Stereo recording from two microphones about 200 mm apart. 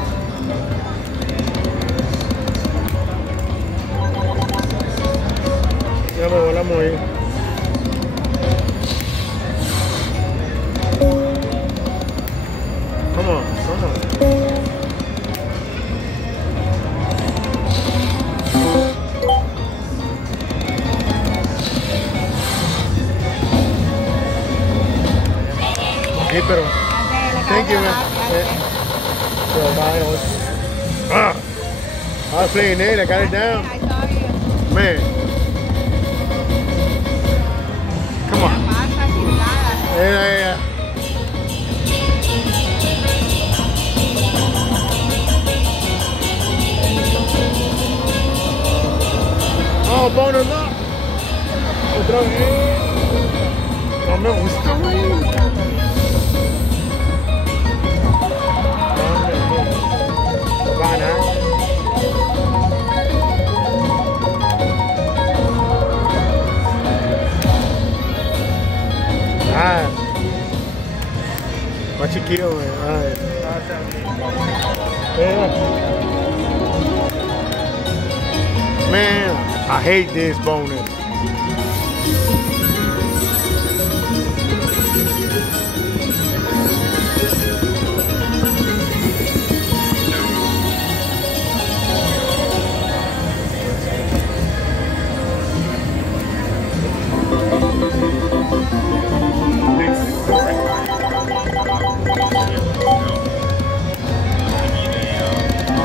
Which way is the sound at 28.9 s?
25° left (ahead or behind).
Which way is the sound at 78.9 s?
5° left (ahead or behind).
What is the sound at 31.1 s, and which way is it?
Speech, 10° left (ahead or behind).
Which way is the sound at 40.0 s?
Centre (ahead or behind).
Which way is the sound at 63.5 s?
30° left (ahead or behind).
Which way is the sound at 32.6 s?
5° left (ahead or behind).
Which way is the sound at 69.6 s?
Centre (ahead or behind).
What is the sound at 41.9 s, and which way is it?
Music, 30° left (ahead or behind).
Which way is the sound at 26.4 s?
30° left (ahead or behind).